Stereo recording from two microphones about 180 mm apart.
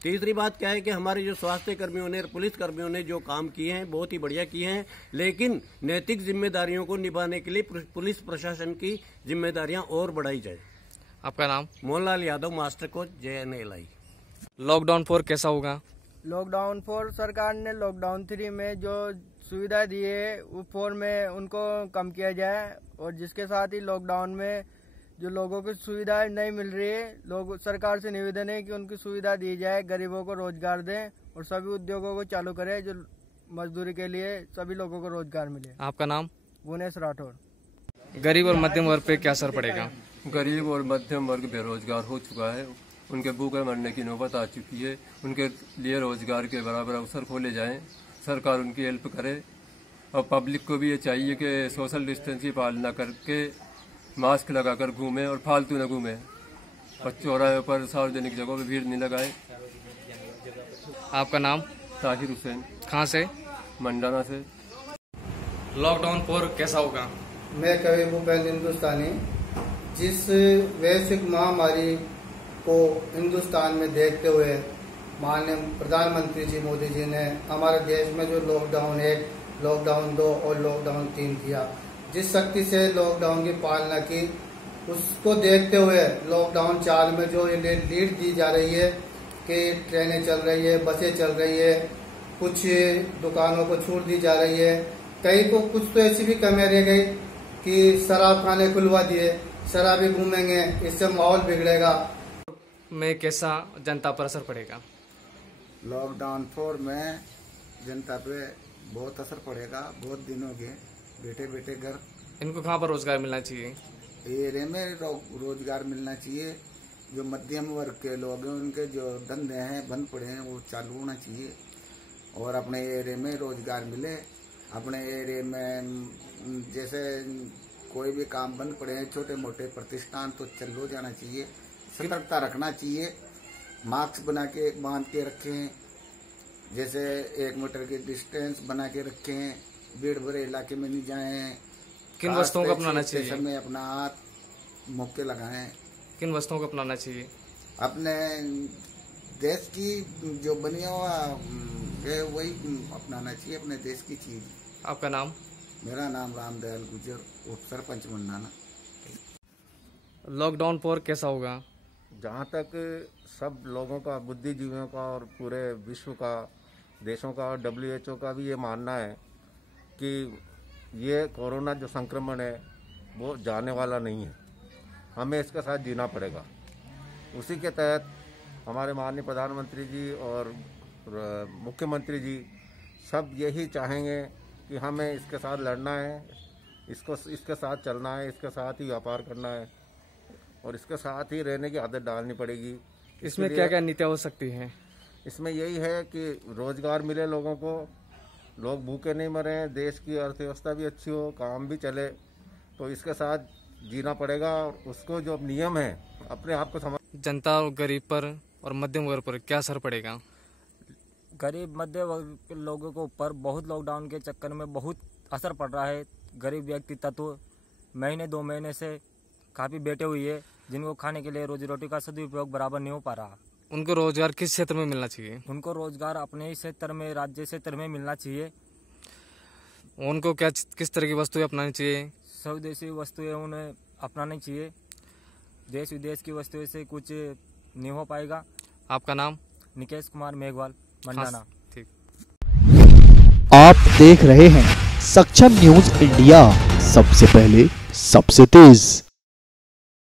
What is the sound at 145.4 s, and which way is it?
A man's voice, 5° right (ahead or behind).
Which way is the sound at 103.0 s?
5° right (ahead or behind).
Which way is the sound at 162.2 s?
Centre (ahead or behind).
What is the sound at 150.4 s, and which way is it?
A man's voice, 5° right (ahead or behind).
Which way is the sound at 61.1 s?
Centre (ahead or behind).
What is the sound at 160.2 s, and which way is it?
A man's voice, 5° right (ahead or behind).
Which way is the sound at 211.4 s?
Centre (ahead or behind).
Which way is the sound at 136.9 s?
5° right (ahead or behind).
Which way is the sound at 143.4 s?
15° left (ahead or behind).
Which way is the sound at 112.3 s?
5° right (ahead or behind).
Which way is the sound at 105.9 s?
10° left (ahead or behind).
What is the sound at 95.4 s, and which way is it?
A man's voice, 5° right (ahead or behind).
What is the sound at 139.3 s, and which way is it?
A man's voice, 5° right (ahead or behind).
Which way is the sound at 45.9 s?
5° right (ahead or behind).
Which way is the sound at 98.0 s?
5° right (ahead or behind).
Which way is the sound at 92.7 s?
5° right (ahead or behind).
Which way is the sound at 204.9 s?
Centre (ahead or behind).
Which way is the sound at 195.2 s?
Centre (ahead or behind).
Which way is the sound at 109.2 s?
10° left (ahead or behind).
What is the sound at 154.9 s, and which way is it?
A man's voice, 5° right (ahead or behind).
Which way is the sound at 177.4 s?
Centre (ahead or behind).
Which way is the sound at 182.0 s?
5° right (ahead or behind).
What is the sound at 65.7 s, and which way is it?
A man's voice, centre (ahead or behind).